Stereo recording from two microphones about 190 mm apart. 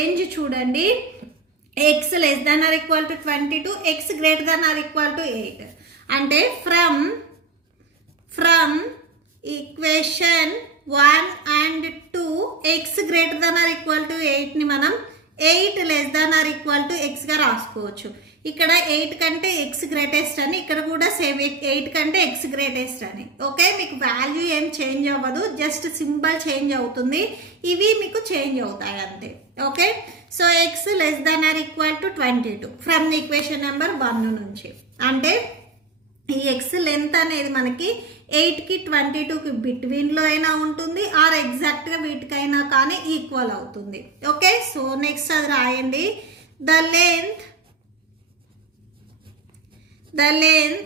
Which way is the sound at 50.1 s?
65° right (ahead or behind).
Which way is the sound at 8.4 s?
70° right (ahead or behind).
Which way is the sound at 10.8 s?
70° right (ahead or behind).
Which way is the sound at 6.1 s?
70° right (ahead or behind).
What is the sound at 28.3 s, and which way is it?
A woman's voice, 55° right (ahead or behind).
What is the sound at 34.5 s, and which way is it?
A woman's voice, 60° right (ahead or behind).